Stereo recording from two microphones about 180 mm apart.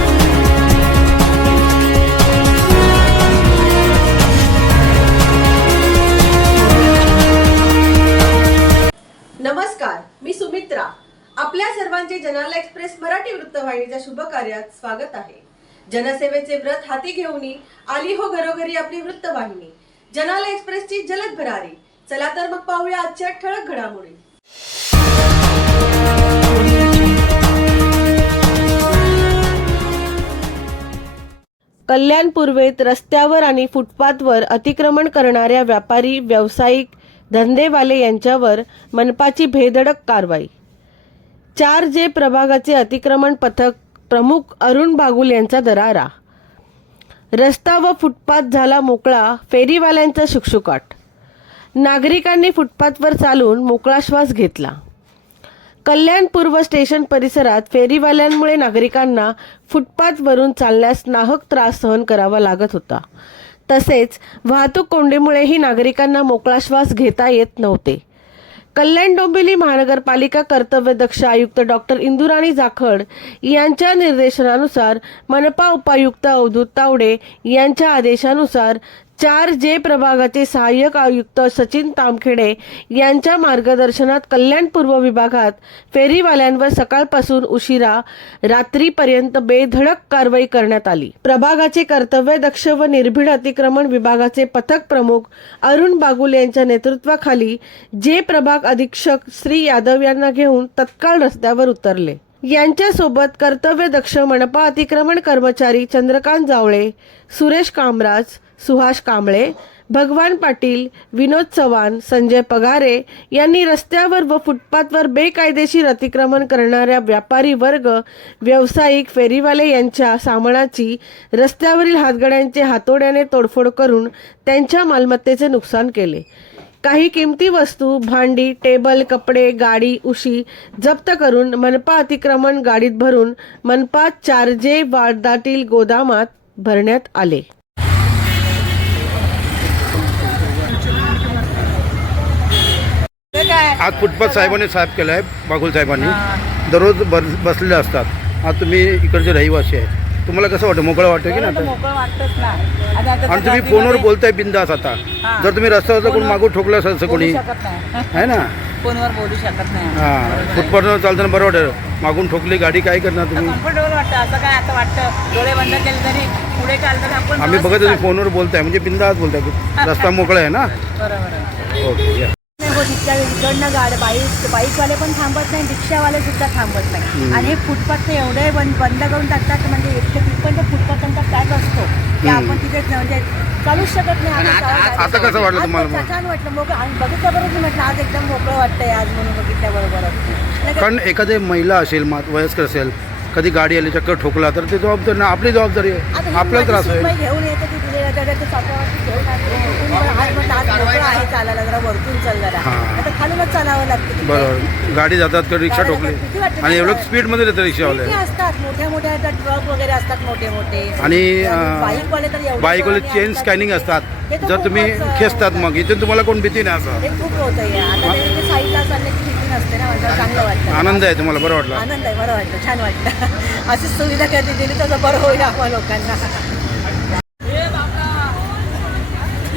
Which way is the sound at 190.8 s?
5° right (ahead or behind).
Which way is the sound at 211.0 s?
5° right (ahead or behind).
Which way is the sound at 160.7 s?
5° right (ahead or behind).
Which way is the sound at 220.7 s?
Centre (ahead or behind).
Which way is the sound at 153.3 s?
5° right (ahead or behind).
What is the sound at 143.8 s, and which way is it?
Speech, 5° right (ahead or behind).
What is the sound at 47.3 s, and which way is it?
Speech, 45° left (ahead or behind).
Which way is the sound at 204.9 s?
Centre (ahead or behind).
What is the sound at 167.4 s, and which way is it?
Speech, 10° right (ahead or behind).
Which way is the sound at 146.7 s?
15° right (ahead or behind).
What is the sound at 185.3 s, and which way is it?
Speech, 5° right (ahead or behind).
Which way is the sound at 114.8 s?
45° left (ahead or behind).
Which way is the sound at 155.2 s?
15° right (ahead or behind).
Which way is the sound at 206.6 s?
5° right (ahead or behind).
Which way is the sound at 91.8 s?
45° left (ahead or behind).